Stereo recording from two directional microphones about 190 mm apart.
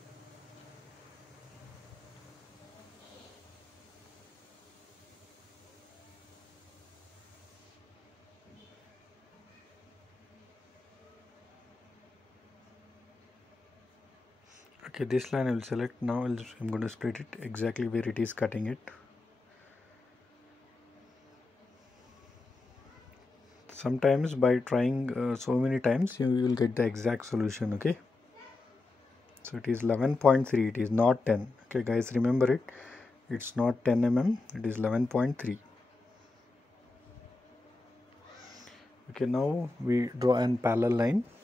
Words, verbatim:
Okay, this line I will select. Now I'll, I'm going to split it exactly where it is cutting it. Sometimes by trying uh, so many times you will get the exact solution. Okay, so it is eleven point three, it is not ten. Okay guys, remember it, it's not ten millimeters, it is eleven point three. Okay, now we draw an parallel line.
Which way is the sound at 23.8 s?
5° left (ahead or behind).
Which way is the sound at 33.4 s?
10° right (ahead or behind).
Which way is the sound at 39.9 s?
15° right (ahead or behind).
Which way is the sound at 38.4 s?
20° right (ahead or behind).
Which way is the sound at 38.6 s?
Centre (ahead or behind).